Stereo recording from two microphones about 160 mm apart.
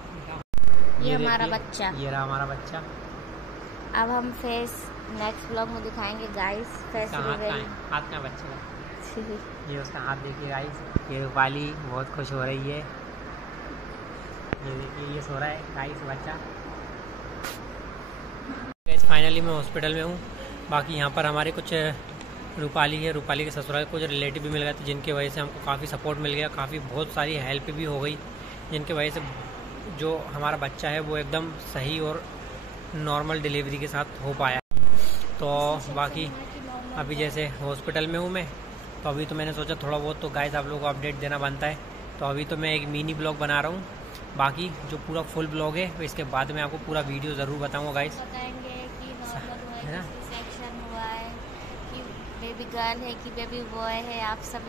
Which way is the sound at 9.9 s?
15° right (ahead or behind).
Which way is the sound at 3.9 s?
60° left (ahead or behind).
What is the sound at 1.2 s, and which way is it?
A woman's voice, 80° left.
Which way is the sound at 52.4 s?
20° left (ahead or behind).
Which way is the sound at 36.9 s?
5° left (ahead or behind).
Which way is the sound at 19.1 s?
5° left (ahead or behind).